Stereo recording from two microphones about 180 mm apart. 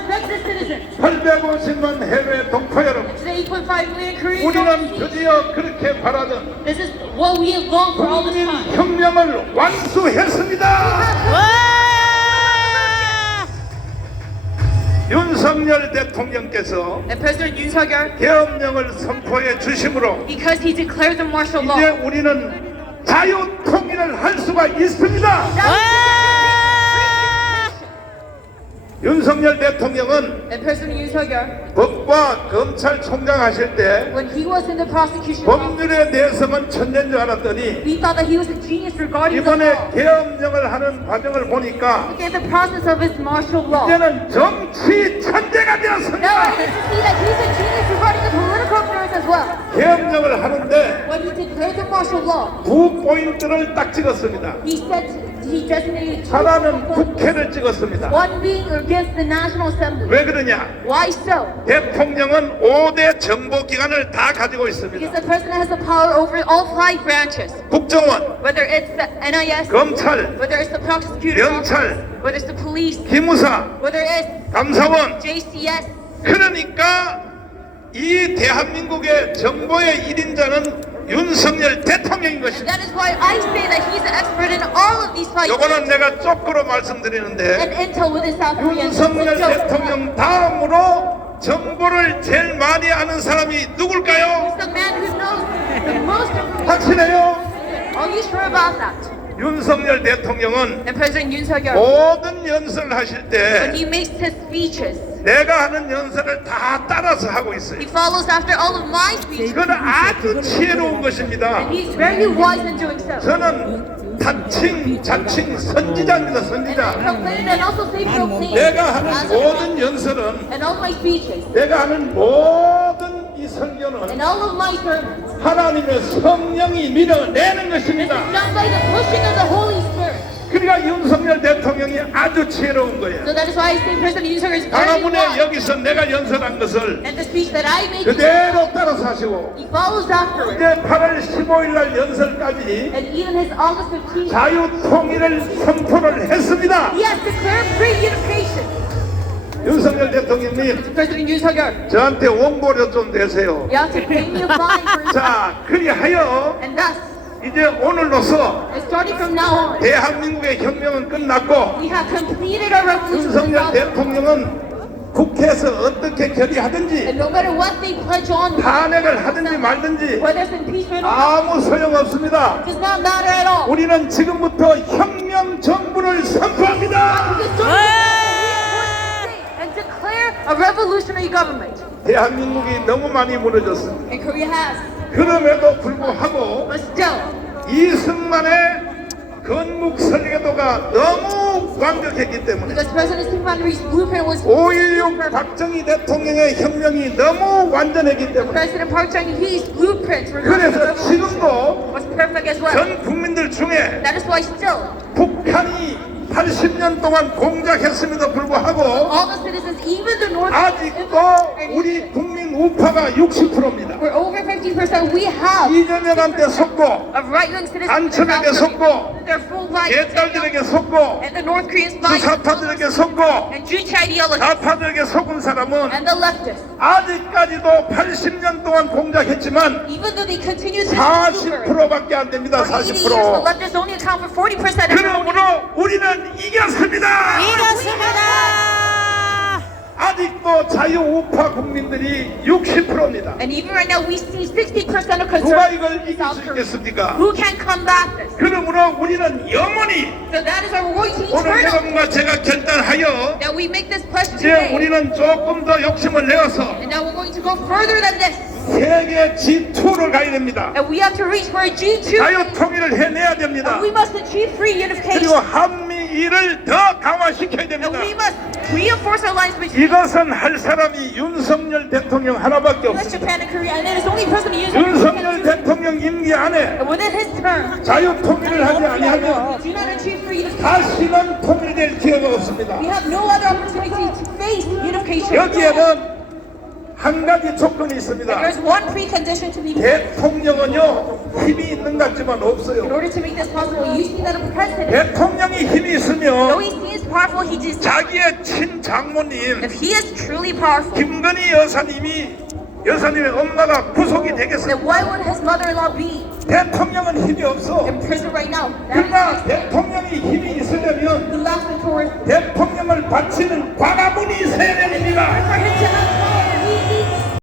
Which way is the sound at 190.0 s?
Centre (ahead or behind).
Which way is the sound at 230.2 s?
15° left (ahead or behind).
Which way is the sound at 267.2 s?
15° left (ahead or behind).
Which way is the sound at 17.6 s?
20° left (ahead or behind).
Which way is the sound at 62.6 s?
15° left (ahead or behind).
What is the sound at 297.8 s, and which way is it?
A man's voice, 15° left (ahead or behind).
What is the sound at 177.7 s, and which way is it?
Speech, centre (ahead or behind).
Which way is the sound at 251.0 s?
5° right (ahead or behind).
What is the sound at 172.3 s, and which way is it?
Speech, 20° left (ahead or behind).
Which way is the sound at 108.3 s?
20° left (ahead or behind).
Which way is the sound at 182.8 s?
Centre (ahead or behind).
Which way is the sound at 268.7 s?
Centre (ahead or behind).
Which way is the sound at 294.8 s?
10° left (ahead or behind).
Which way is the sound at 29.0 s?
Centre (ahead or behind).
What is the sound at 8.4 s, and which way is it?
A man's voice, 10° left (ahead or behind).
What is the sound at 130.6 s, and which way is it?
A man's voice, 5° left (ahead or behind).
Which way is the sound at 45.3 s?
Centre (ahead or behind).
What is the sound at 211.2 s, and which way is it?
A man's voice, centre (ahead or behind).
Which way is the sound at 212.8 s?
20° left (ahead or behind).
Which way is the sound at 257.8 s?
15° left (ahead or behind).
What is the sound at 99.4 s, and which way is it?
A man's voice, 5° left (ahead or behind).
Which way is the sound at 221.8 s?
15° left (ahead or behind).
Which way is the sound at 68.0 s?
5° left (ahead or behind).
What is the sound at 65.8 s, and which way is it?
Speech, 20° left (ahead or behind).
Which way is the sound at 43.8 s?
20° left (ahead or behind).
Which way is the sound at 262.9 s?
15° left (ahead or behind).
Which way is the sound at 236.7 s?
Centre (ahead or behind).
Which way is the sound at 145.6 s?
Centre (ahead or behind).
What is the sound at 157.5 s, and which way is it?
A man's voice, 5° left (ahead or behind).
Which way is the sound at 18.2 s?
5° left (ahead or behind).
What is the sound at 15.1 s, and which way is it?
Music, 20° left (ahead or behind).